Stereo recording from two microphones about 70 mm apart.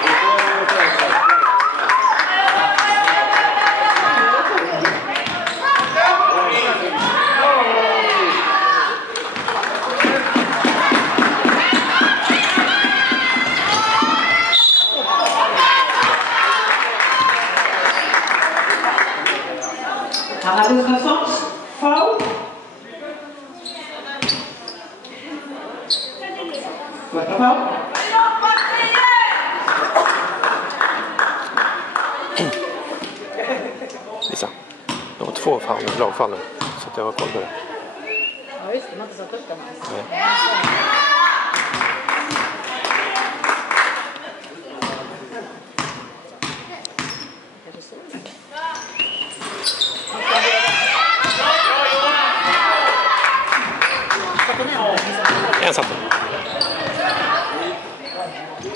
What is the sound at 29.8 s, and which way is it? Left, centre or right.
Ping, left.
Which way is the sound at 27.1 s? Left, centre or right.
Left.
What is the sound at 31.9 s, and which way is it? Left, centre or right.
Clapping, left.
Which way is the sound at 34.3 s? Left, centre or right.
Centre.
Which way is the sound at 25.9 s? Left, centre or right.
Centre.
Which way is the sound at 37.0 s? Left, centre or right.
Centre.